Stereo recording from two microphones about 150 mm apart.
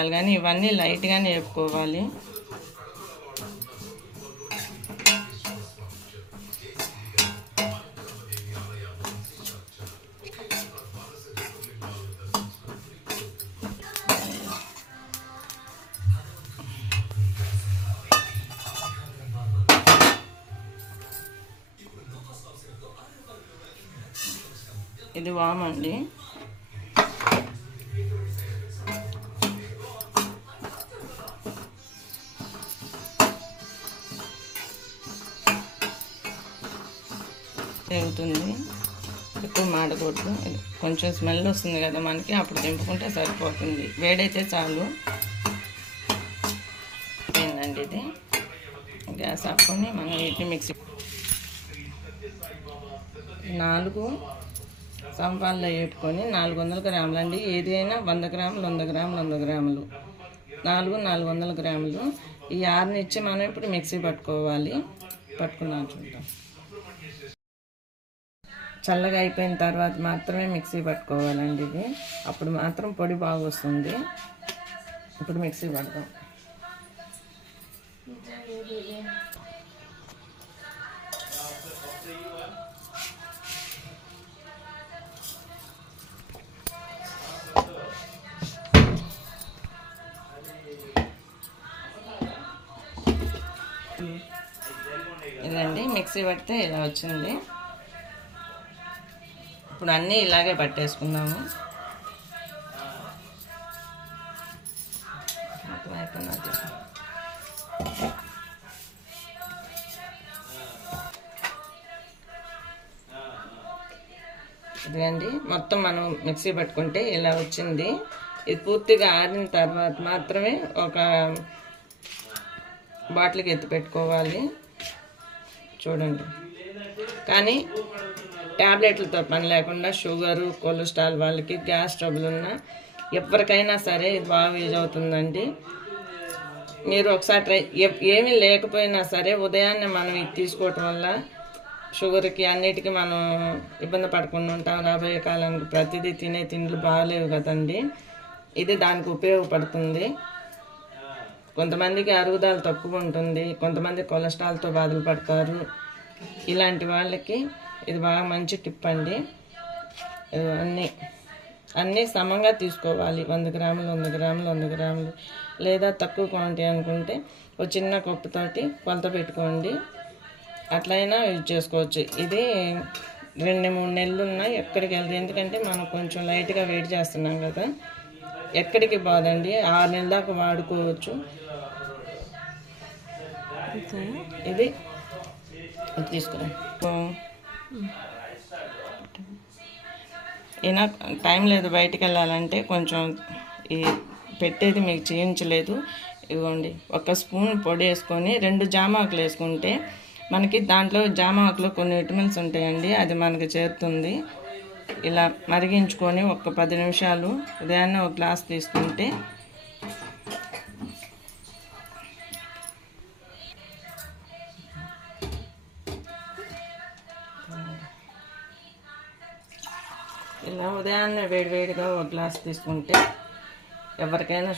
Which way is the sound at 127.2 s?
90° left.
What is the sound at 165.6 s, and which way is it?
Speech, 90° left.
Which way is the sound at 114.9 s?
90° left.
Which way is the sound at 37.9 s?
85° left.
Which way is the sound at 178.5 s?
90° left.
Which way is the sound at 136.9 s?
90° left.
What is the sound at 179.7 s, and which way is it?
Speech, 90° left.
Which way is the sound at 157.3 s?
90° left.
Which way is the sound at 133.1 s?
90° left.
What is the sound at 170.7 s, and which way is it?
Speech, 85° left.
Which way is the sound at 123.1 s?
90° left.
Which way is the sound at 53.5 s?
60° left (ahead or behind).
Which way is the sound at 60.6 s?
90° left.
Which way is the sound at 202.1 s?
80° left.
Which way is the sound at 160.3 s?
90° left.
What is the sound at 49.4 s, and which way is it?
Cutlery, 60° left (ahead or behind).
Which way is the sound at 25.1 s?
55° left (ahead or behind).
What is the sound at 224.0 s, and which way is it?
Speech, 30° right (ahead or behind).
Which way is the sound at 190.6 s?
45° left (ahead or behind).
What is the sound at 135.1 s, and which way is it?
Speech, 90° left.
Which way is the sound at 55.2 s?
90° left.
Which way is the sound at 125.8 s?
90° left.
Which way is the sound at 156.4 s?
90° left.